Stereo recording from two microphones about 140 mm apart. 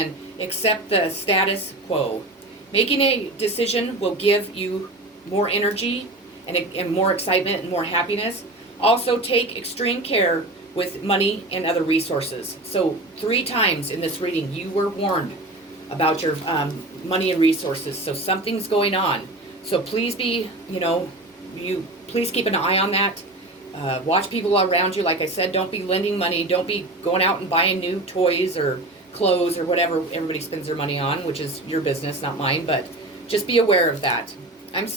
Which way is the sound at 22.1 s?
45° left (ahead or behind).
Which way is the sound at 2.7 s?
45° left (ahead or behind).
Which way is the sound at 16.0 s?
40° left (ahead or behind).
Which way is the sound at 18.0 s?
45° left (ahead or behind).